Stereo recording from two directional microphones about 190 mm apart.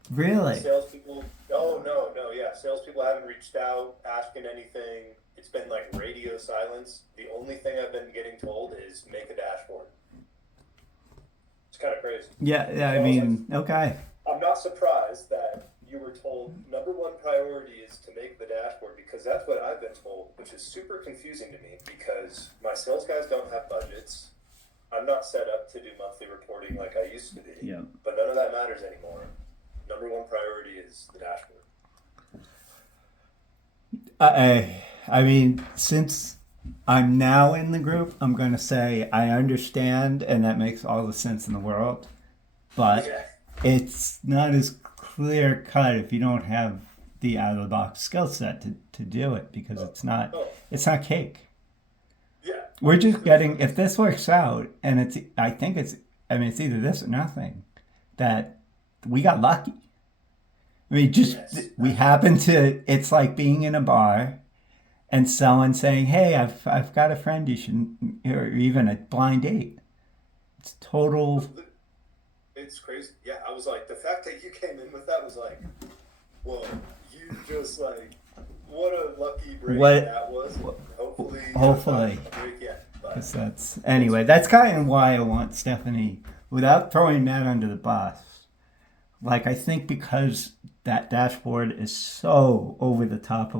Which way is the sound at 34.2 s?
30° right (ahead or behind).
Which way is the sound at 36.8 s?
30° right (ahead or behind).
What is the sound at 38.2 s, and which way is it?
Speech, 25° right (ahead or behind).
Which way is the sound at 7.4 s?
35° right (ahead or behind).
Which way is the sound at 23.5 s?
35° right (ahead or behind).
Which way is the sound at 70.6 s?
30° right (ahead or behind).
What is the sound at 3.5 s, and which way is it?
Speech, 35° right (ahead or behind).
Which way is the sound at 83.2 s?
35° right (ahead or behind).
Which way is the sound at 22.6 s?
35° right (ahead or behind).